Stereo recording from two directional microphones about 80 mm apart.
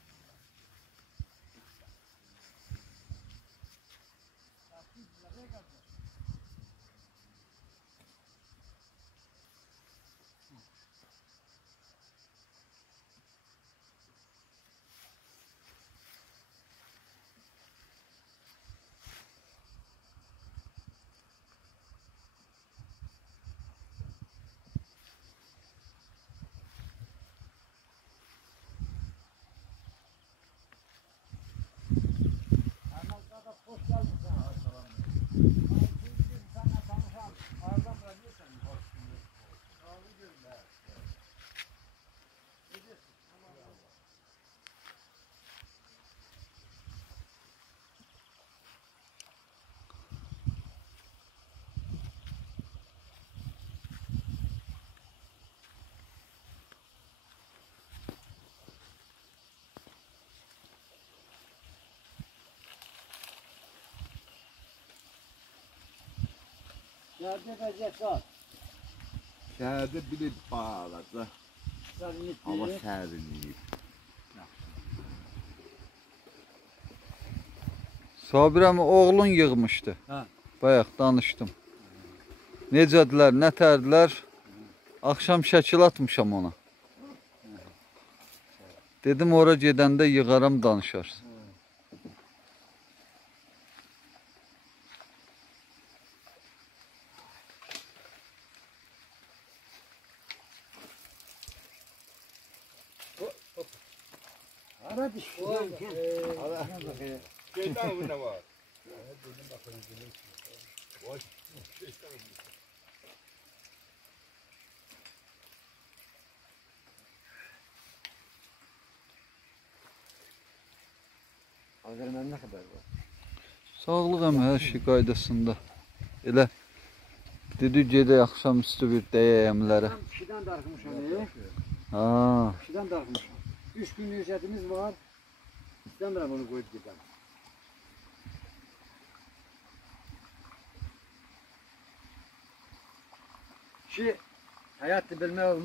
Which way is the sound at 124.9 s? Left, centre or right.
Right.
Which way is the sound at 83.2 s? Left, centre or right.
Right.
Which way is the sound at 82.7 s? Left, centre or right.
Right.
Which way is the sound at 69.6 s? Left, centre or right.
Centre.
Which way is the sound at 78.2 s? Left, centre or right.
Right.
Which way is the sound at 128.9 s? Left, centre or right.
Right.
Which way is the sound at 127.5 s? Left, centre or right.
Right.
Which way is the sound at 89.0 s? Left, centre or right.
Right.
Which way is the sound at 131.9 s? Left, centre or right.
Right.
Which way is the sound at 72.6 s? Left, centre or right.
Centre.